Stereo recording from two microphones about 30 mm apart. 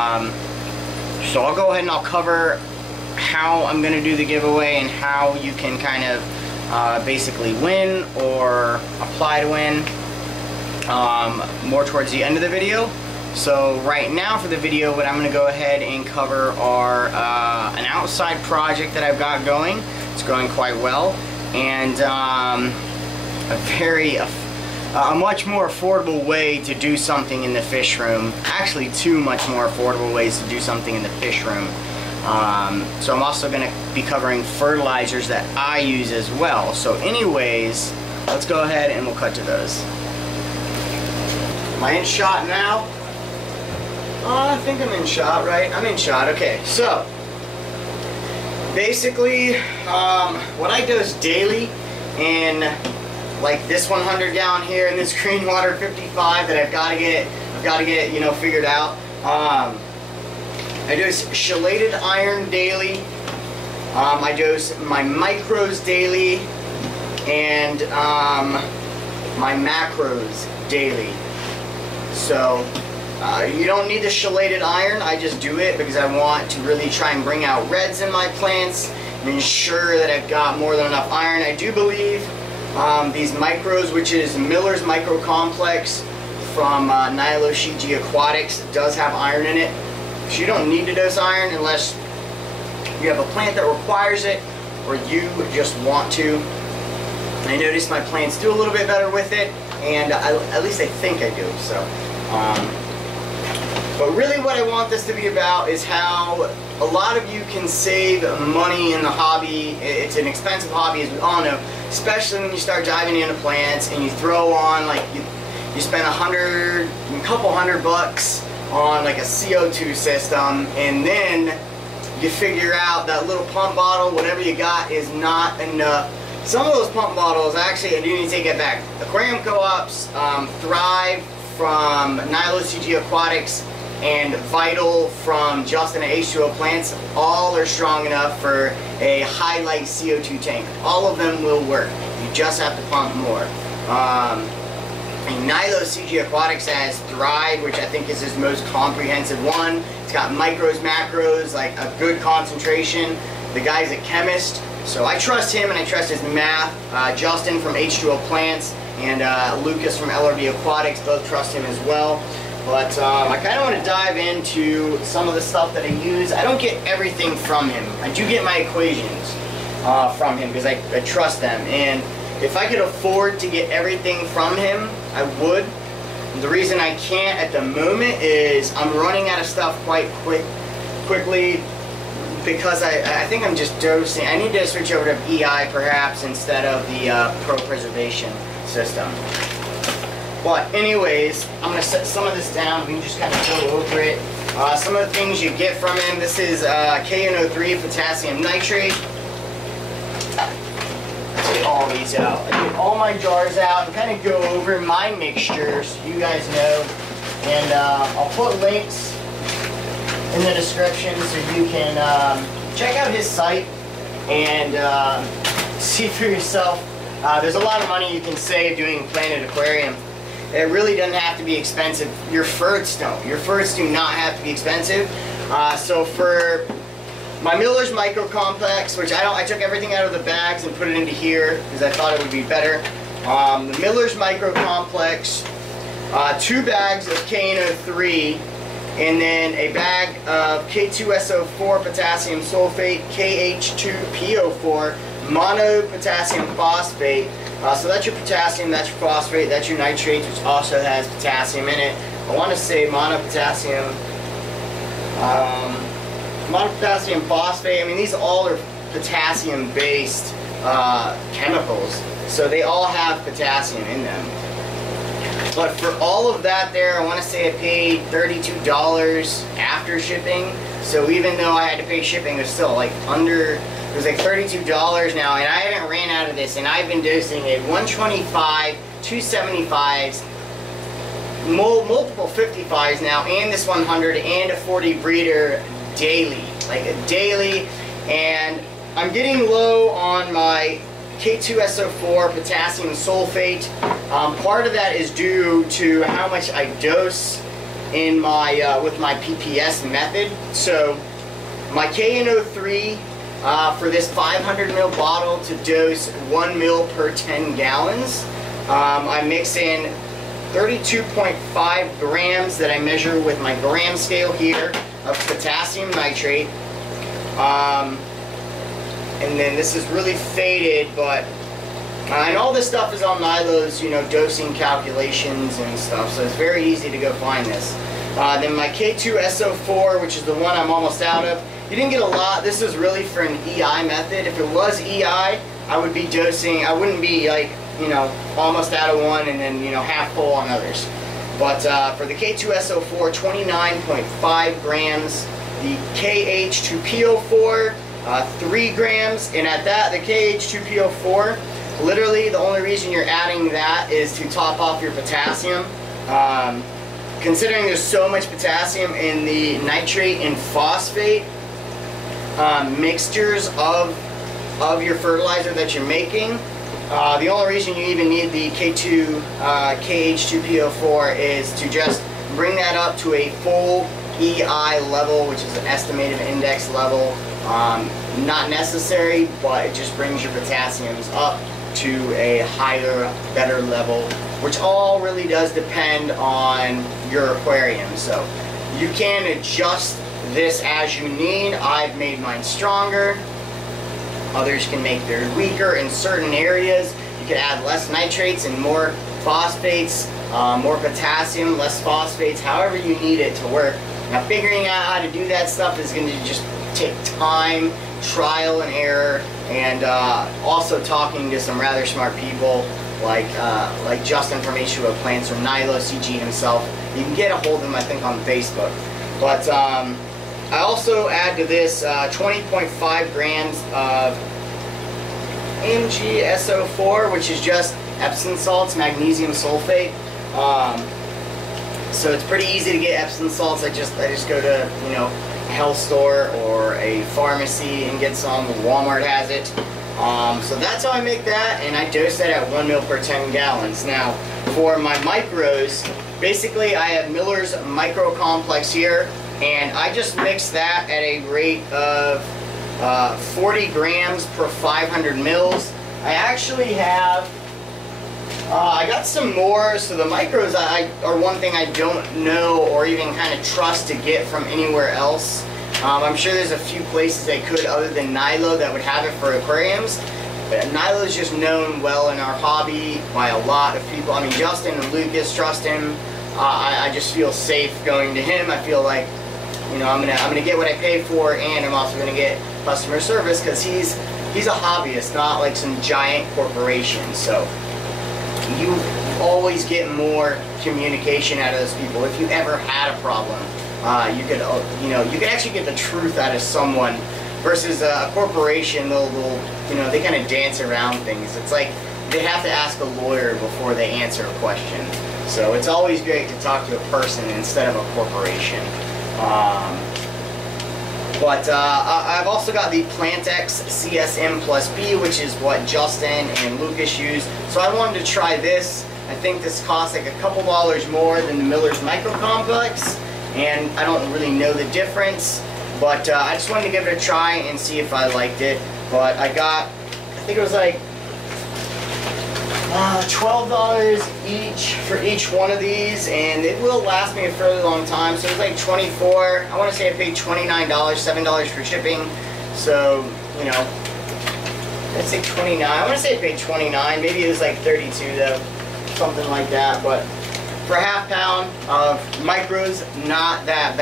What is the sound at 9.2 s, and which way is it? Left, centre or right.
Speech, centre.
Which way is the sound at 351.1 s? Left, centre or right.
Centre.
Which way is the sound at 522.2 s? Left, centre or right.
Centre.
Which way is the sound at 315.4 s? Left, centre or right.
Centre.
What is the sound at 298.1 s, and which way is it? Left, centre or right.
Speech, centre.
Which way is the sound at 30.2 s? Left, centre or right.
Centre.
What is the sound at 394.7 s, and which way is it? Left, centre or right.
Speech, centre.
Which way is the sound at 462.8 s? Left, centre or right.
Centre.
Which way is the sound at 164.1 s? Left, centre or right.
Centre.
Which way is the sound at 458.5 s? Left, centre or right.
Right.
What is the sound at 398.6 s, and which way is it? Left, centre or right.
Speech, centre.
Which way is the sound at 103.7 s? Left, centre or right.
Centre.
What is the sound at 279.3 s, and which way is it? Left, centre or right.
Speech, centre.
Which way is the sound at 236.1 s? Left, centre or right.
Centre.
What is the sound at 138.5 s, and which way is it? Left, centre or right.
Speech, centre.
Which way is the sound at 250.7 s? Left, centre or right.
Centre.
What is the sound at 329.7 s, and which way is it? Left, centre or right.
Speech, right.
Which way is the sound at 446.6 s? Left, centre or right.
Centre.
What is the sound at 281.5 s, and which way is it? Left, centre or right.
Speech, centre.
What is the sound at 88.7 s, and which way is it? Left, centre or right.
Speech, centre.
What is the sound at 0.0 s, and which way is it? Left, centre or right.
Boiling, centre.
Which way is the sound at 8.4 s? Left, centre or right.
Right.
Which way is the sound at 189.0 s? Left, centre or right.
Centre.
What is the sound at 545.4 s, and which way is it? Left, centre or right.
Speech, centre.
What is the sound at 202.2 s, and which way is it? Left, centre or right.
Speech, centre.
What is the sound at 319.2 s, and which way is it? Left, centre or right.
Speech, centre.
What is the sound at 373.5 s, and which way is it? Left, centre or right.
Speech, centre.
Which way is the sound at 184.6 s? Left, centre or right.
Centre.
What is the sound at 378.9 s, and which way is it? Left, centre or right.
Speech, centre.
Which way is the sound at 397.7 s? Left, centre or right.
Centre.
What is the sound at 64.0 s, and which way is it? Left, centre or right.
Speech, centre.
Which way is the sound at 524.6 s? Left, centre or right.
Centre.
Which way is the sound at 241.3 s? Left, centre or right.
Centre.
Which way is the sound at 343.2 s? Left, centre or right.
Centre.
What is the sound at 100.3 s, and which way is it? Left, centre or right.
Speech, centre.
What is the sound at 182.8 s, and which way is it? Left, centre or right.
Speech, centre.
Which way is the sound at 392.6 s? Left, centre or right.
Centre.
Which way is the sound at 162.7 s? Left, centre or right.
Centre.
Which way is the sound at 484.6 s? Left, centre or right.
Centre.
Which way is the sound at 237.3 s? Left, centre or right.
Centre.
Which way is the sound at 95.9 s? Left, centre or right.
Right.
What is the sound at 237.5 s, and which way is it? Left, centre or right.
Speech, centre.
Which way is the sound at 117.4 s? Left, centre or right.
Centre.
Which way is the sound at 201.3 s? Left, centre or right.
Centre.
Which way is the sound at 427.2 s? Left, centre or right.
Centre.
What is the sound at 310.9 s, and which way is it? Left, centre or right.
A man's voice, centre.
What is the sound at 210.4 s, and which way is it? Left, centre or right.
Speech, centre.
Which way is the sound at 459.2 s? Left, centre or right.
Centre.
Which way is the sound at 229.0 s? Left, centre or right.
Centre.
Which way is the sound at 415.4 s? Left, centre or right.
Centre.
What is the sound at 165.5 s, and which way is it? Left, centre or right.
Speech, centre.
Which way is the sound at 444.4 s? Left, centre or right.
Centre.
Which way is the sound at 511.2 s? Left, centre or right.
Centre.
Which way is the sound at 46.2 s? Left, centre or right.
Centre.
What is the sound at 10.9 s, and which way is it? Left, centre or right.
Speech, centre.